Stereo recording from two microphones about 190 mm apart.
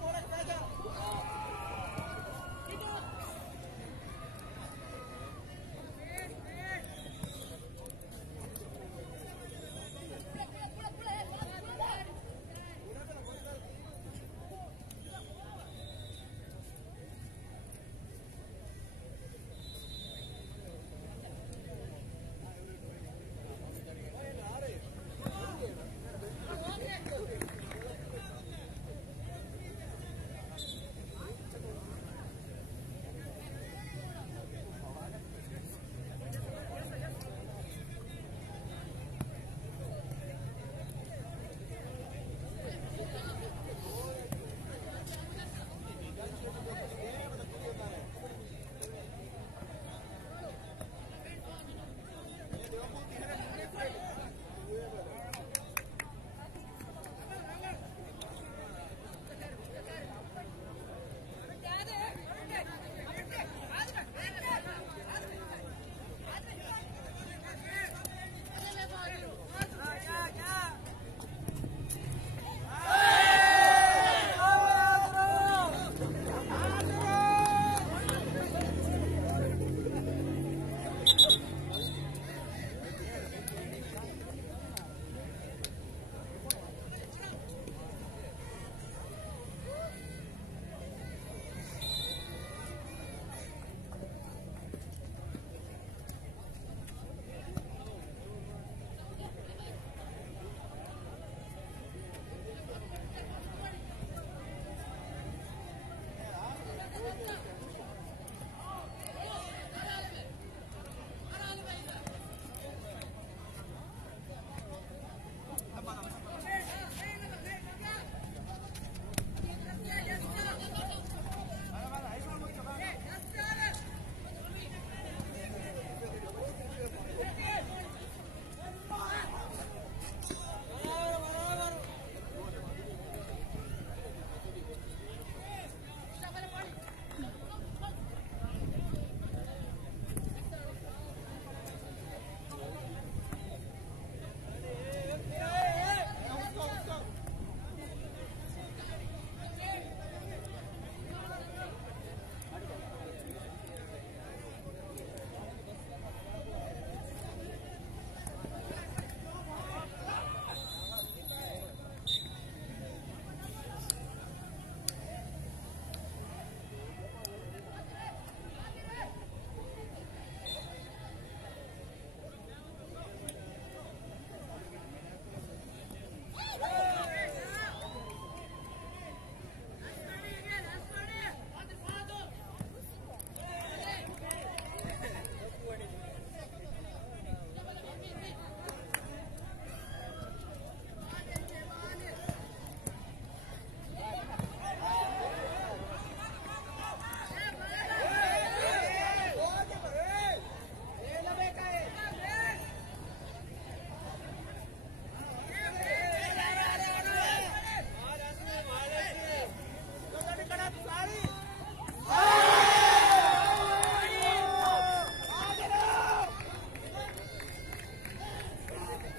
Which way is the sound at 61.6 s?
55° left (ahead or behind).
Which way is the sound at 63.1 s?
50° left (ahead or behind).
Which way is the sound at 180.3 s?
60° left (ahead or behind).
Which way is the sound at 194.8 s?
35° right (ahead or behind).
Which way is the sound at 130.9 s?
30° right (ahead or behind).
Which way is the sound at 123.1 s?
55° left (ahead or behind).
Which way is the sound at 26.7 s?
55° right (ahead or behind).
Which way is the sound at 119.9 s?
50° left (ahead or behind).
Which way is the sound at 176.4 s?
25° left (ahead or behind).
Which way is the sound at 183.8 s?
45° right (ahead or behind).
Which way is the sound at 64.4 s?
50° left (ahead or behind).